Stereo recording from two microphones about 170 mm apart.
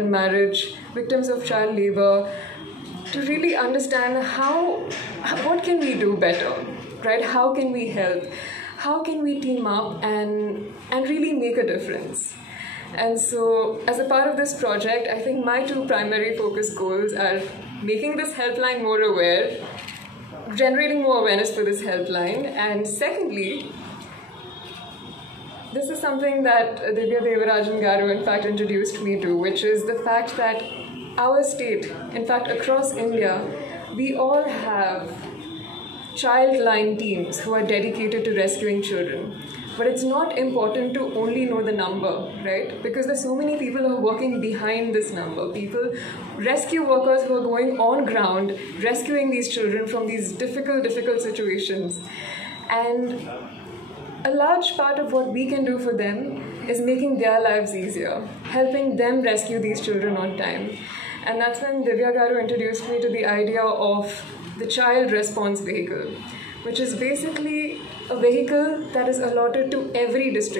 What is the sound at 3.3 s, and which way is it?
A woman's voice, 90° right.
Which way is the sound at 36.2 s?
90° right.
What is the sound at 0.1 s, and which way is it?
A woman's voice, 80° right.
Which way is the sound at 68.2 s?
90° right.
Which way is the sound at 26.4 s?
90° right.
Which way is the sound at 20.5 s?
90° right.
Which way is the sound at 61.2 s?
90° right.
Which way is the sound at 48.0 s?
90° right.